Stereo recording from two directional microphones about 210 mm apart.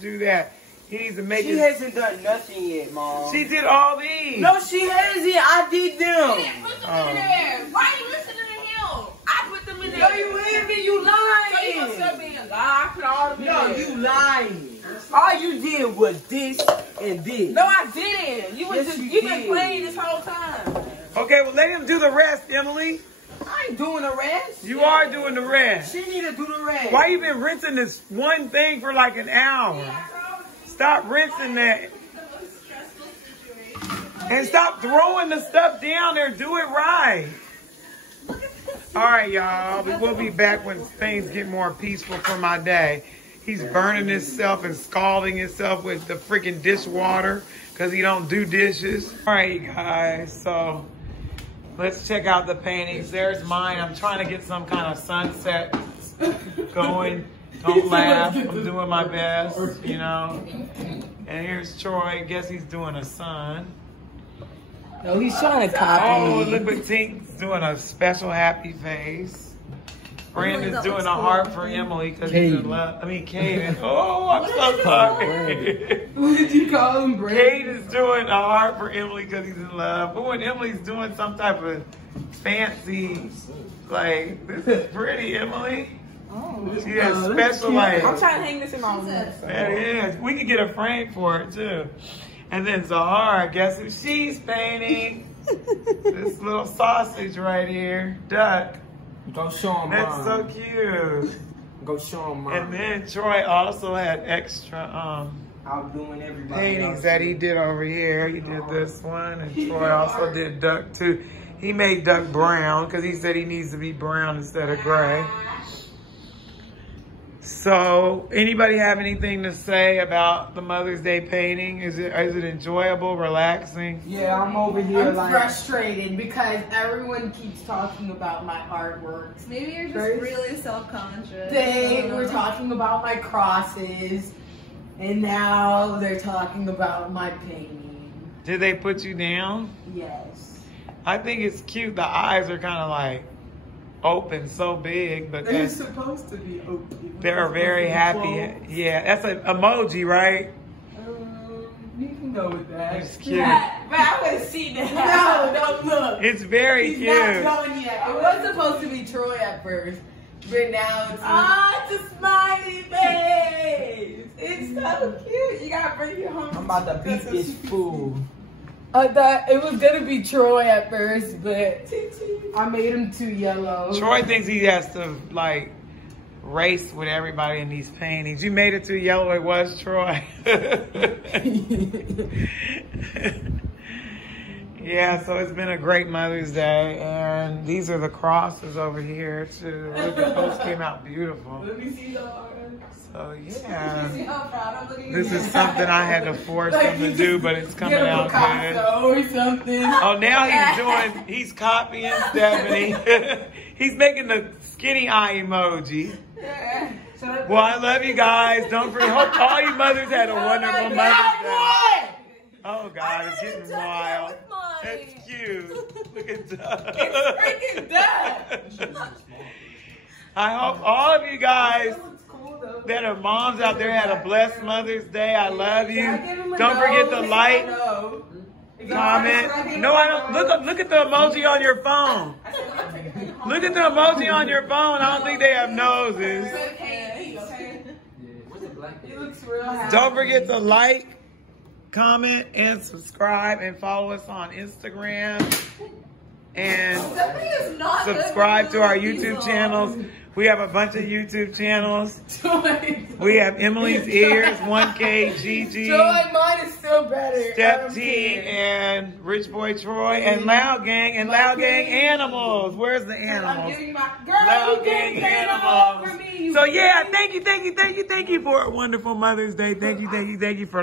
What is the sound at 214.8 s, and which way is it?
A man's voice, centre (ahead or behind).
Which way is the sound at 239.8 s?
20° right (ahead or behind).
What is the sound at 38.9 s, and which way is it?
A man's voice, 10° right (ahead or behind).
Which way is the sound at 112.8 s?
10° right (ahead or behind).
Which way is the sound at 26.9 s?
10° right (ahead or behind).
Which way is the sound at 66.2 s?
5° right (ahead or behind).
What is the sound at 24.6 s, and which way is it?
A man's voice, 10° right (ahead or behind).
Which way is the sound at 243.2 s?
10° right (ahead or behind).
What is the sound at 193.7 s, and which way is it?
A man's voice, 10° right (ahead or behind).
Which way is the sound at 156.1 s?
5° right (ahead or behind).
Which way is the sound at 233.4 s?
10° right (ahead or behind).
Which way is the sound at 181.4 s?
25° right (ahead or behind).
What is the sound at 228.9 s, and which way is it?
A man's voice, 10° right (ahead or behind).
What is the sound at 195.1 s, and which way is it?
A man's voice, 15° right (ahead or behind).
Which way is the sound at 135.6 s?
15° right (ahead or behind).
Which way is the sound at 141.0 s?
5° right (ahead or behind).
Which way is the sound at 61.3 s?
Centre (ahead or behind).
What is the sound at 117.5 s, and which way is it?
A man's voice, 10° right (ahead or behind).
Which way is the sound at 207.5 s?
5° right (ahead or behind).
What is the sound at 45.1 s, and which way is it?
Speech, centre (ahead or behind).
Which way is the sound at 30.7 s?
10° right (ahead or behind).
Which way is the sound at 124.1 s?
25° right (ahead or behind).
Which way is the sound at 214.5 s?
20° right (ahead or behind).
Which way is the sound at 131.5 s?
15° right (ahead or behind).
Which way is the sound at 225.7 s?
10° right (ahead or behind).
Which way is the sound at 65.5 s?
25° right (ahead or behind).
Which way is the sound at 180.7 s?
5° right (ahead or behind).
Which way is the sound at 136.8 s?
10° right (ahead or behind).